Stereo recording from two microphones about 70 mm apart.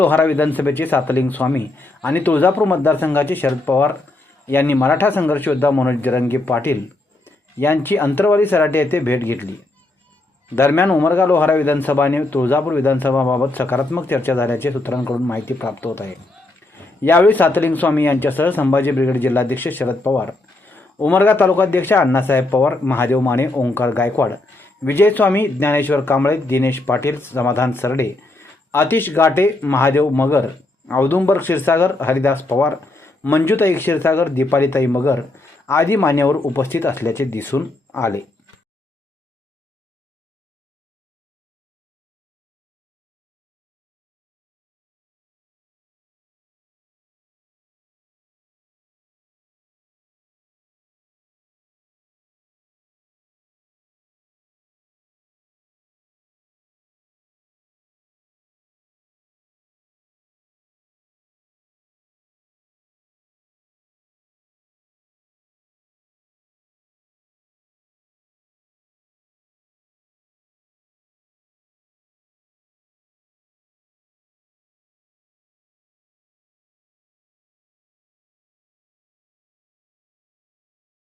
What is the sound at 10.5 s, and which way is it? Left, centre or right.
A man's voice, left.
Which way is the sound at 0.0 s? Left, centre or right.
Left.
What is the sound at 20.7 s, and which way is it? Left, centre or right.
Speech, left.